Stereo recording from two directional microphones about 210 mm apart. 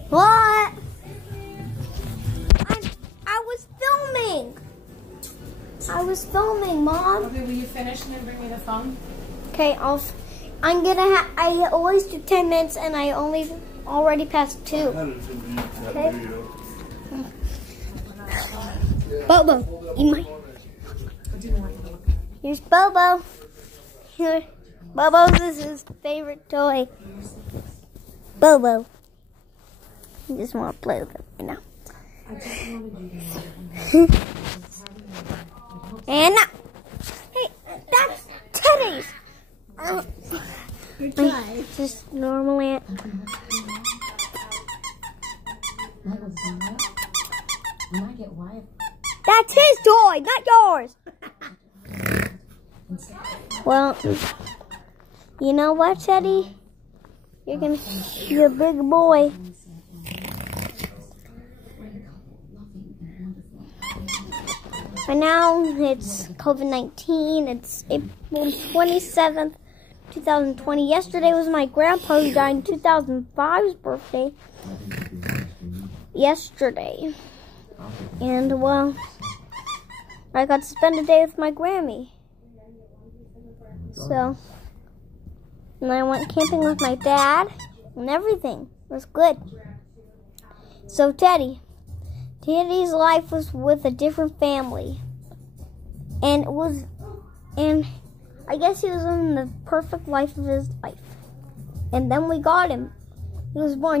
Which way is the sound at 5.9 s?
15° left (ahead or behind).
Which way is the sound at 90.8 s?
Centre (ahead or behind).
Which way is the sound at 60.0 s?
35° right (ahead or behind).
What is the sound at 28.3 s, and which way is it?
A woman's voice, 5° left (ahead or behind).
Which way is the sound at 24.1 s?
5° left (ahead or behind).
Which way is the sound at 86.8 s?
Centre (ahead or behind).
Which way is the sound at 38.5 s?
10° right (ahead or behind).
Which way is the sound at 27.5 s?
50° left (ahead or behind).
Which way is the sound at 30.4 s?
Centre (ahead or behind).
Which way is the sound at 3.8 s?
15° left (ahead or behind).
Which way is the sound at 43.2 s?
60° right (ahead or behind).